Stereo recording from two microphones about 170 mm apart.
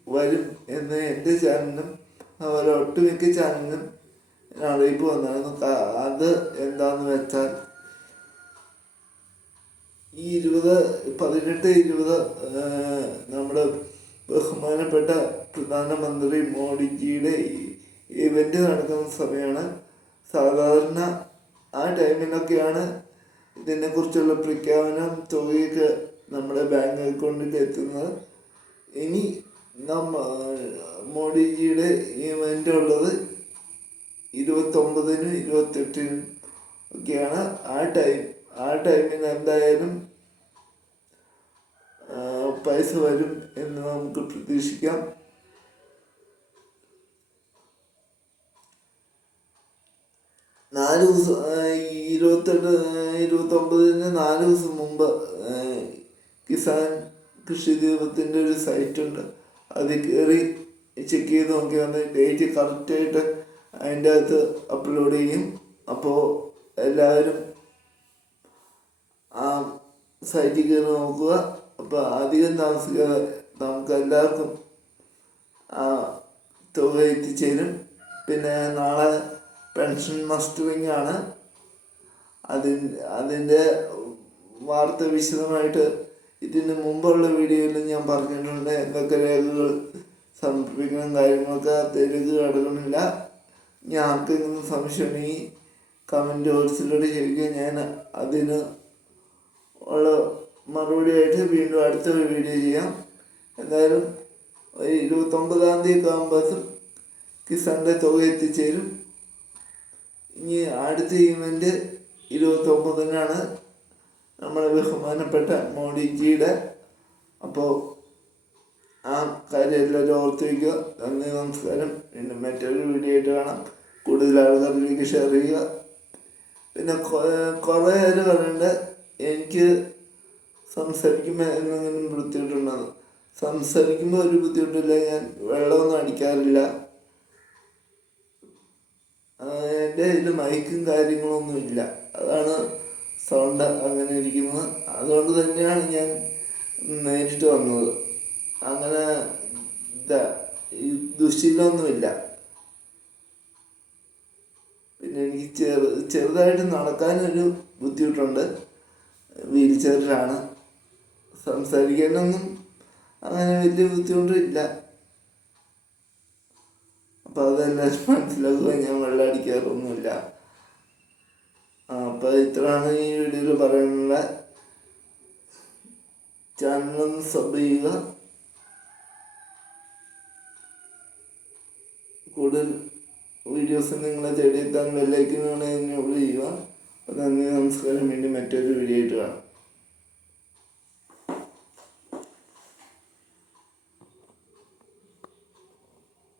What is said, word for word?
വരും എന്ന് എൻ്റെ ചാനലും അതുപോലെ ഒട്ടുമിക്ക ചാനലിനും അറിയിപ്പ് വന്നായിരുന്നു. അത് എന്താന്ന് വെച്ചാൽ ഈ ഇരുപത് പതിനെട്ട് ഇരുപത് നമ്മുടെ ബഹുമാനപ്പെട്ട പ്രധാനമന്ത്രി മോഡിജിയുടെ ഇവൻ്റ് നടക്കുന്ന സമയമാണ്. സാധാരണ ആ ടൈമിലൊക്കെയാണ് ഇതിനെക്കുറിച്ചുള്ള പ്രഖ്യാപനം തുകയൊക്കെ നമ്മുടെ ബാങ്ക് അക്കൗണ്ടിൽ എത്തുന്നത്. ഇനി നമ്മ മോഡിജിയുടെ ഇവൻ്റ് ഉള്ളത് ഇരുപത്തൊമ്പതിനും ഇരുപത്തെട്ടിനും ഒക്കെയാണ്. ആ ടൈം ആ ടൈമിൽ എന്തായാലും പൈസ വരും എന്ന് നമുക്ക് പ്രതീക്ഷിക്കാം. നാല് ദിവസം ഇരുപത്തെട്ട് ഇരുപത്തൊമ്പതിന് നാല് ദിവസം മുമ്പ് കിസാൻ കൃഷി ദീപത്തിൻ്റെ ഒരു സൈറ്റുണ്ട്. അത് കയറി ചെക്ക് ചെയ്ത് നോക്കി വന്ന് ഡേറ്റ് കറക്റ്റായിട്ട് അതിൻ്റെ അകത്ത് അപ്ലോഡ് ചെയ്യും. അപ്പോൾ എല്ലാവരും ആ സൈറ്റിൽ കയറി നോക്കുക. അപ്പോൾ അധികം താമസിക്കാതെ നമുക്ക് എല്ലാവർക്കും ആ തുക എത്തിച്ചേരും. പിന്നെ നാളെ പെൻഷൻ മസ്റ്ററിങ് ആണ്. അതിന് അതിൻ്റെ വാർത്ത വിശദമായിട്ട് ഇതിന് മുമ്പുള്ള വീഡിയോയിൽ ഞാൻ പറഞ്ഞിട്ടുണ്ട്. എന്തൊക്കെ രേഖകൾ സമർപ്പിക്കണം കാര്യങ്ങളൊക്കെ തിരക്ക് കടക്കണില്ല. ഞാൻ ആർക്കെങ്കിലും സംശയമുണ്ടെങ്കിൽ കമൻറ്റ് ബോക്സിലൂടെ ചോദിക്കുക. ഞാൻ അതിന് ഉള്ള മറുപടിയായിട്ട് വീണ്ടും അടുത്തൊരു വീഡിയോ ചെയ്യാം. എന്തായാലും ഒരു ഇരുപത്തൊമ്പതാം തീയതി ആകുമ്പോൾ കിസാൻ്റെ തുക എത്തിച്ചേരും. ഇനി അടുത്ത ഇവൻ്റ് ഇരുപത്തൊമ്പതിനാണ് നമ്മുടെ ബഹുമാനപ്പെട്ട മോഡിജിയുടെ. അപ്പോൾ ആ കാര്യം എല്ലാവരും ഓർത്ത് വയ്ക്കുക. നന്ദി, നമസ്കാരം. പിന്നെ മറ്റൊരു വീഡിയോ ആയിട്ട് കാണാം. കൂടുതൽ ആൾക്കാരിലേക്ക് ഷെയർ ചെയ്യുക. പിന്നെ കുറേ പേര് പറയുന്നുണ്ട് എനിക്ക് സംസാരിക്കുമ്പോൾ എന്തെങ്കിലും ബുദ്ധിമുട്ടുണ്ടെന്ന്. സംസാരിക്കുമ്പോൾ ഒരു ബുദ്ധിമുട്ടില്ല. ഞാൻ വെള്ളമൊന്നും അടിക്കാറില്ല. എൻ്റെ കയ്യിൽ മൈക്കും കാര്യങ്ങളൊന്നും ഇല്ല. അതാണ് സൗണ്ട് അങ്ങനെ ഇരിക്കുന്നത്. അതുകൊണ്ട് തന്നെയാണ് ഞാൻ നേരിട്ട് വന്നത്. അങ്ങനെ ഇതാ ദുശ്ശീലമൊന്നുമില്ല. പിന്നെ എനിക്ക് ചെറു ചെറുതായിട്ട് നടക്കാനൊരു ബുദ്ധിമുട്ടുണ്ട്. വീൽ ചെയറിലാണ്. സംസാരിക്കാനൊന്നും അങ്ങനെ വലിയ ബുദ്ധിമുട്ടില്ല. അപ്പോൾ അതെല്ലാവരും മനസ്സിലാക്കുക. ഞാൻ വെള്ളം അടിക്കാറൊന്നുമില്ല. അപ്പോൾ ഇത്രയാണ് ഈ വീഡിയോയിൽ പറയാനുള്ള. ചാനലൊന്ന് സബ് ചെയ്യുക. കൂടുതൽ വീഡിയോസ് നിങ്ങളെ തേടിയെത്താൻ ബെല്ലൈക്കനാണ് എന്നോട് ചെയ്യുക. അപ്പോൾ നന്ദി, നമസ്കാരം. വീണ്ടും മറ്റൊരു വീഡിയോ ആയിട്ട് കാണാം.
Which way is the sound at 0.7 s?
20° right (ahead or behind).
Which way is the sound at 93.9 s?
20° right (ahead or behind).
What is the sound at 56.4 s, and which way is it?
Speech, 20° right (ahead or behind).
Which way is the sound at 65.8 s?
20° right (ahead or behind).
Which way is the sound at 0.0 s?
15° right (ahead or behind).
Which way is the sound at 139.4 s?
20° right (ahead or behind).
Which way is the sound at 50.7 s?
20° right (ahead or behind).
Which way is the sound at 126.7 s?
20° right (ahead or behind).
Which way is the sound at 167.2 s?
20° right (ahead or behind).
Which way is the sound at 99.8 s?
15° right (ahead or behind).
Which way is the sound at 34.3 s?
20° right (ahead or behind).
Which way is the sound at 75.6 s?
20° right (ahead or behind).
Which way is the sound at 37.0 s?
20° right (ahead or behind).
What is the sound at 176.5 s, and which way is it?
Speech, 15° right (ahead or behind).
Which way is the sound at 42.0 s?
15° right (ahead or behind).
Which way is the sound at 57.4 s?
20° right (ahead or behind).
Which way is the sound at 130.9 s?
20° right (ahead or behind).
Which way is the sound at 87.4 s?
20° right (ahead or behind).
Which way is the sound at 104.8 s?
20° right (ahead or behind).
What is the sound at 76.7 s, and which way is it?
Speech, 20° right (ahead or behind).